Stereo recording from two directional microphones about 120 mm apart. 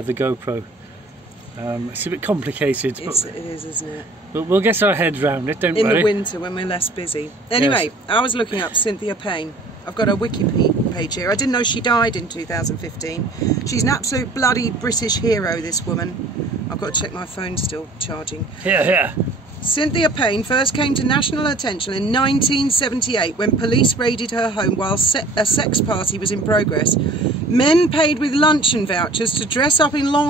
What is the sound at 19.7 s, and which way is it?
Speech, 45° left (ahead or behind).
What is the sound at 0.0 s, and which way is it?
Speech, 20° right (ahead or behind).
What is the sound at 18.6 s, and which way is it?
Speech, 15° right (ahead or behind).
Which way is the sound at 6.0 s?
40° left (ahead or behind).